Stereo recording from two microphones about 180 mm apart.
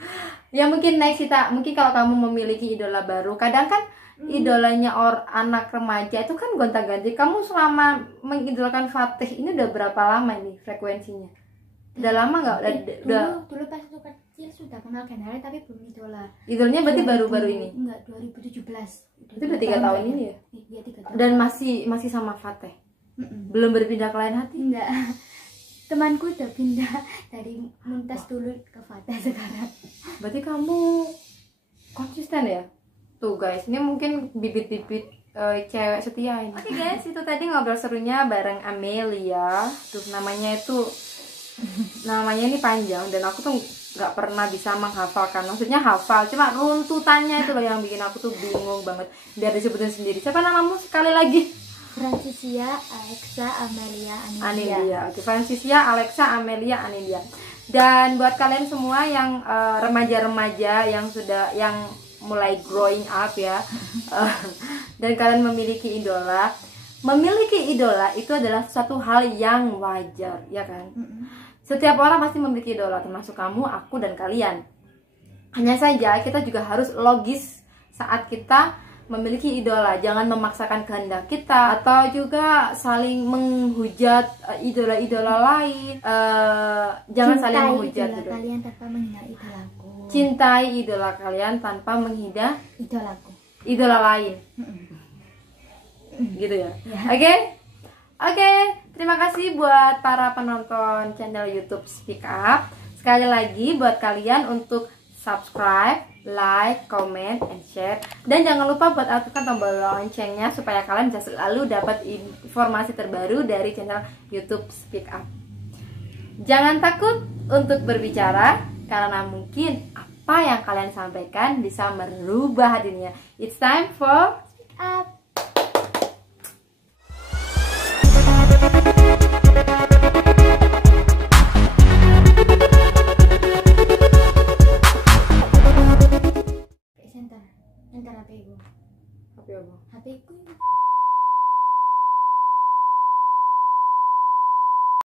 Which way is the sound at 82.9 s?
10° left (ahead or behind).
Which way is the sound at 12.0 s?
15° left (ahead or behind).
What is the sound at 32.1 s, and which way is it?
A woman's voice, 10° left (ahead or behind).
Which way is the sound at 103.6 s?
10° left (ahead or behind).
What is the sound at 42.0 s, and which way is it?
Speech, 10° left (ahead or behind).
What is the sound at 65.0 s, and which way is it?
A woman's voice, 15° left (ahead or behind).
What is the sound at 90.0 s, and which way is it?
A woman's voice, 10° left (ahead or behind).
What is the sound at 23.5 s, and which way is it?
A woman's voice, 10° left (ahead or behind).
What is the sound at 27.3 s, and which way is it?
Speech, 10° right (ahead or behind).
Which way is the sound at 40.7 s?
15° left (ahead or behind).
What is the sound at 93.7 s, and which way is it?
A woman's voice, 10° left (ahead or behind).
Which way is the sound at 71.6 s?
10° left (ahead or behind).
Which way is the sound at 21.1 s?
15° left (ahead or behind).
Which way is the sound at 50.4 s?
10° left (ahead or behind).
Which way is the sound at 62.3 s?
15° left (ahead or behind).